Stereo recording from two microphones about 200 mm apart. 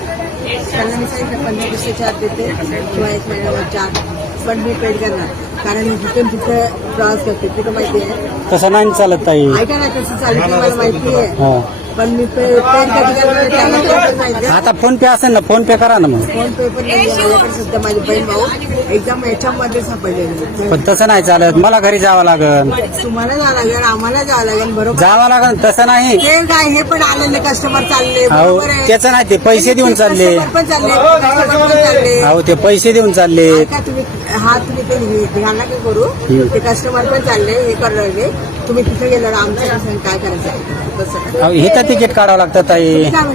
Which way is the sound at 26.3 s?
15° right (ahead or behind).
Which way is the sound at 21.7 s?
50° right (ahead or behind).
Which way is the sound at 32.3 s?
55° right (ahead or behind).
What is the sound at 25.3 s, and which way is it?
Speech, 50° right (ahead or behind).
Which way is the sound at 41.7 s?
55° right (ahead or behind).